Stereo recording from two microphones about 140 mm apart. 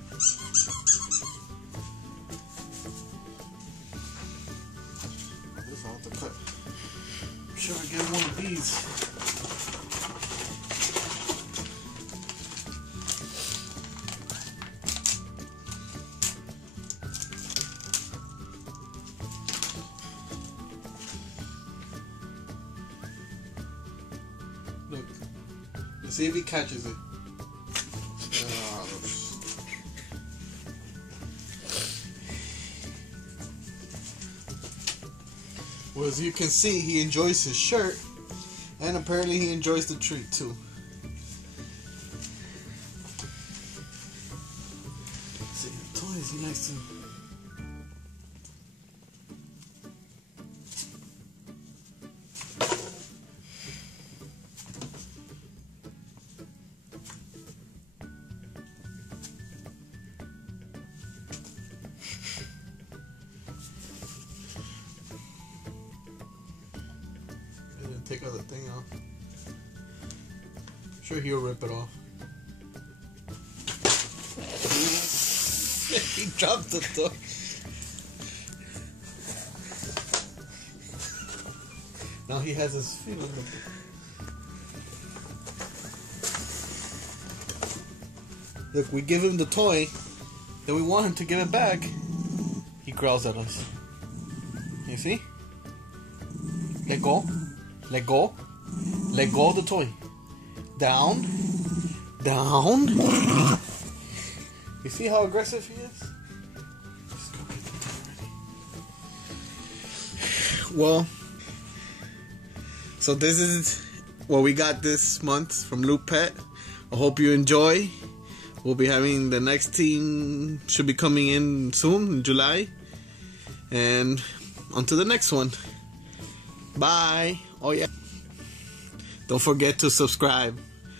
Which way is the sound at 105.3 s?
55° right (ahead or behind).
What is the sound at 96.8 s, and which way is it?
Speech, 85° right.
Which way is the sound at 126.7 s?
60° right (ahead or behind).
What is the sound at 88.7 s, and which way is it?
Speech, 90° right.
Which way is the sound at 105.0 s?
65° right (ahead or behind).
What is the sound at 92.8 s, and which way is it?
Speech, 75° right (ahead or behind).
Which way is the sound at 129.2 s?
60° right (ahead or behind).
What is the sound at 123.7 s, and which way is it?
Speech, 55° right (ahead or behind).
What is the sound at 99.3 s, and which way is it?
Speech, 90° right.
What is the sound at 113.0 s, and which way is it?
Speech, 55° right (ahead or behind).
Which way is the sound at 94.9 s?
80° right.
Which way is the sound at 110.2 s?
80° right.